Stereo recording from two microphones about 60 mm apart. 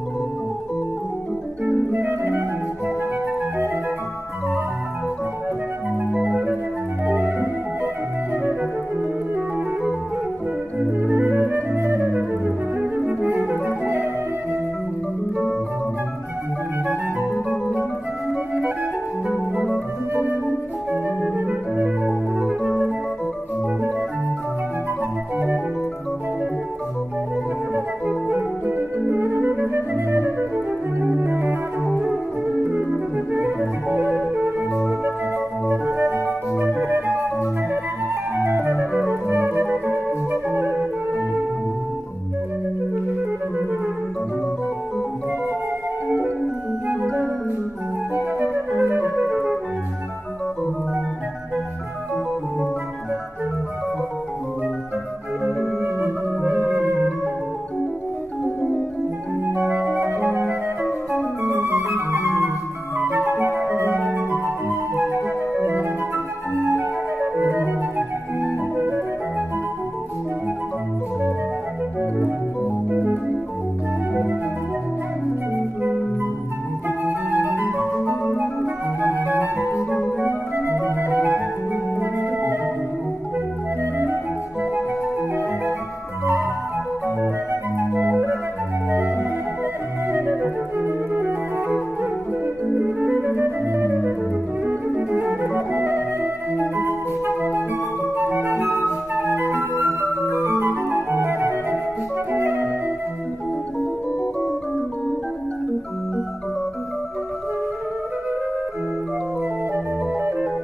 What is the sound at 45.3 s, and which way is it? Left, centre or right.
Music, right.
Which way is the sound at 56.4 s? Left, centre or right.
Right.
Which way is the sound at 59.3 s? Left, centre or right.
Right.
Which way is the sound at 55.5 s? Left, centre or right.
Centre.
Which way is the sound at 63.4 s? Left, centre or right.
Right.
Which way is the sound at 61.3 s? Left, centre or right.
Right.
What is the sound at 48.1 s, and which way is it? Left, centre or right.
Flute, right.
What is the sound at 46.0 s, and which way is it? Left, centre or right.
Music, right.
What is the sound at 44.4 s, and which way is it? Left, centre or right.
Organ, centre.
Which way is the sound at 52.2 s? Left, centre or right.
Centre.